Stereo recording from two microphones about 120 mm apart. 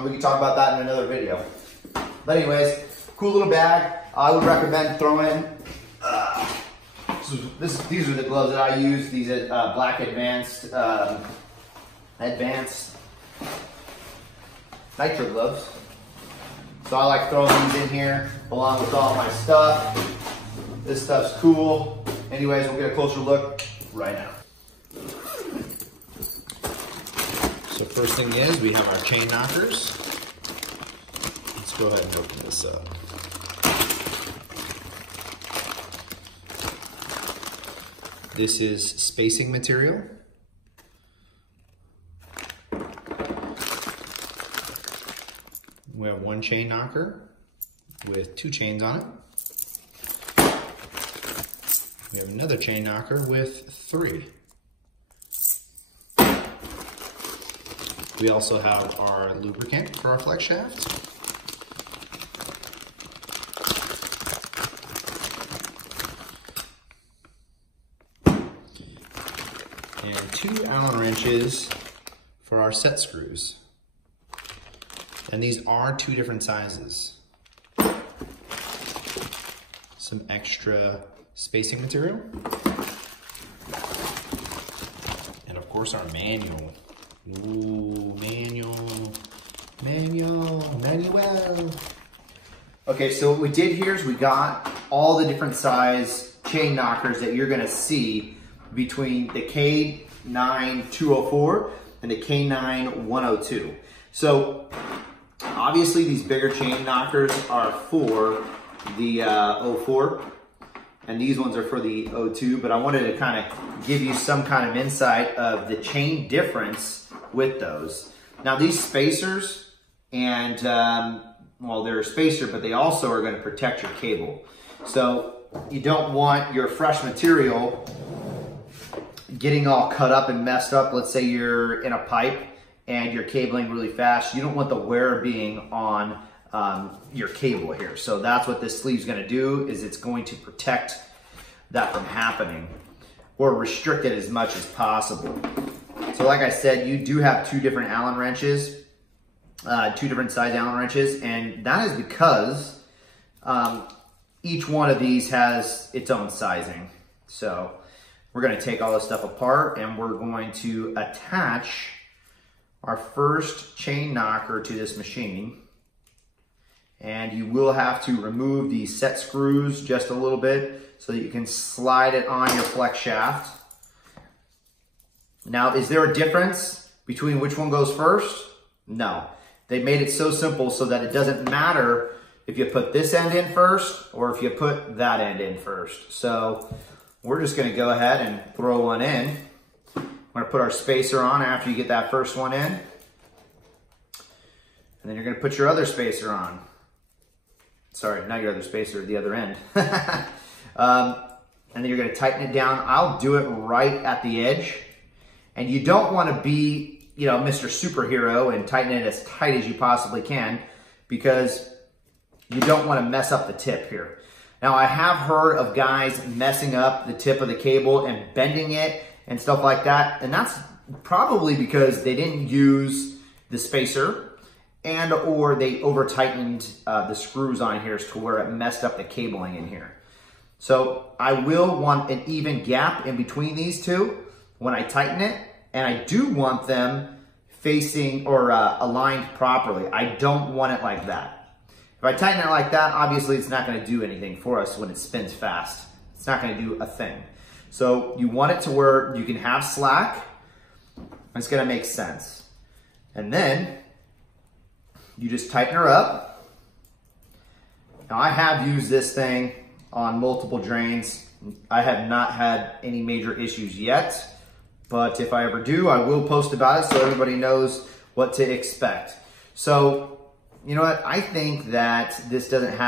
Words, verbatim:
We can talk about that in another video. But anyways, cool little bag. I would recommend throwing, uh, so this, these are the gloves that I use. These are uh, Black Advanced, um, Advanced Nitro gloves. So I like throwing these in here along with all my stuff. This stuff's cool. Anyways, we'll get a closer look right now. So first thing is we have our chain knockers. Let's go ahead and open this up. This is spacing material. We have one chain knocker with two chains on it. We have another chain knocker with three. We also have our lubricant for our flex shaft. And two Allen wrenches for our set screws. And these are two different sizes. Some extra spacing material. And of course our manual. Ooh, manual, manual, manual. Okay, so what we did here is we got all the different size chain knockers that you're gonna see between the K nine two oh four and the K nine one oh two. So obviously these bigger chain knockers are for the uh, oh four and these ones are for the oh two, but I wanted to kind of give you some kind of insight of the chain difference with those. Now these spacers, and um, well, they're a spacer, but they also are going to protect your cable. So you don't want your fresh material getting all cut up and messed up. Let's say you're in a pipe and you're cabling really fast. You don't want the wear being on um, your cable here. So that's what this sleeve is going to do, is it's going to protect that from happening or restrict it as much as possible. So like I said, you do have two different Allen wrenches, uh, two different size Allen wrenches, and that is because um, each one of these has its own sizing. So we're going to take all this stuff apart and we're going to attach our first chain knocker to this machine. And you will have to remove the set screws just a little bit so that you can slide it on your flex shaft. Now, is there a difference between which one goes first? No. They made it so simple so that it doesn't matter if you put this end in first or if you put that end in first. So we're just gonna go ahead and throw one in. We're gonna put our spacer on after you get that first one in. And then you're gonna put your other spacer on. Sorry, not your other spacer, the other end. um, and then you're gonna tighten it down. I'll do it right at the edge. And you don't want to be, you know, Mister Superhero and tighten it as tight as you possibly can, because you don't want to mess up the tip here. Now, I have heard of guys messing up the tip of the cable and bending it and stuff like that. And that's probably because they didn't use the spacer and or they over tightened uh, the screws on here to where it messed up the cabling in here. So I will want an even gap in between these two when I tighten it, and I do want them facing or uh, aligned properly. I don't want it like that. If I tighten it like that, obviously it's not gonna do anything for us when it spins fast. It's not gonna do a thing. So you want it to where you can have slack, and it's gonna make sense. And then you just tighten her up. Now I have used this thing on multiple drains. I have not had any major issues yet. But if I ever do, I will post about it so everybody knows what to expect. So, you know what? I think that this doesn't have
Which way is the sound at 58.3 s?
50° right (ahead or behind).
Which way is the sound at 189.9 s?
5° left (ahead or behind).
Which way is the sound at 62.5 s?
30° left (ahead or behind).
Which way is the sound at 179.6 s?
5° left (ahead or behind).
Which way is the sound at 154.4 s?
5° left (ahead or behind).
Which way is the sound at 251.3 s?
15° left (ahead or behind).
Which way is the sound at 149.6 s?
5° left (ahead or behind).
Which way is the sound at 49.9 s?
Centre (ahead or behind).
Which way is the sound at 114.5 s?
10° left (ahead or behind).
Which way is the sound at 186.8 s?
10° left (ahead or behind).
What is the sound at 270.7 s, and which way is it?
A man's voice, 15° left (ahead or behind).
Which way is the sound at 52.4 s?
50° right (ahead or behind).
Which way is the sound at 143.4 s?
5° left (ahead or behind).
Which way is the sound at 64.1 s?
25° left (ahead or behind).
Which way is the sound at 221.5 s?
10° left (ahead or behind).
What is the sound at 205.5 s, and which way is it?
Speech, 15° left (ahead or behind).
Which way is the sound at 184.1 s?
Centre (ahead or behind).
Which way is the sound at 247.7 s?
15° left (ahead or behind).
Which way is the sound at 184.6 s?
15° left (ahead or behind).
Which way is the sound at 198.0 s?
10° left (ahead or behind).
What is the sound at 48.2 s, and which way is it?
Speech, 45° right (ahead or behind).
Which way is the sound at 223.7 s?
10° left (ahead or behind).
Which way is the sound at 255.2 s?
15° left (ahead or behind).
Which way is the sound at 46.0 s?
50° right (ahead or behind).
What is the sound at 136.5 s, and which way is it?
Speech, centre (ahead or behind).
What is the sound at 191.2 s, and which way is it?
Speech, 15° left (ahead or behind).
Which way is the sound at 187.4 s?
20° left (ahead or behind).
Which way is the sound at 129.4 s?
Centre (ahead or behind).